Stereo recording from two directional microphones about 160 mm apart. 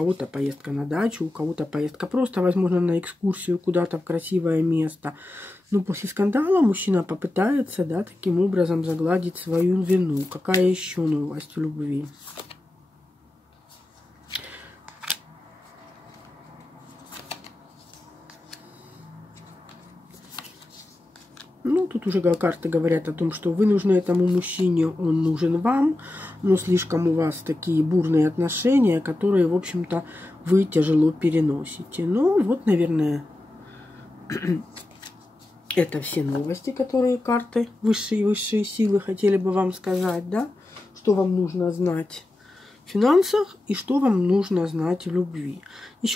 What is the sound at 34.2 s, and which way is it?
Speech, 15° left (ahead or behind).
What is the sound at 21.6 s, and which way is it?
Speech, 10° right (ahead or behind).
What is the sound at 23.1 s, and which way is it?
Speech, 10° right (ahead or behind).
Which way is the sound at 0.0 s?
5° right (ahead or behind).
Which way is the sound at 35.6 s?
10° left (ahead or behind).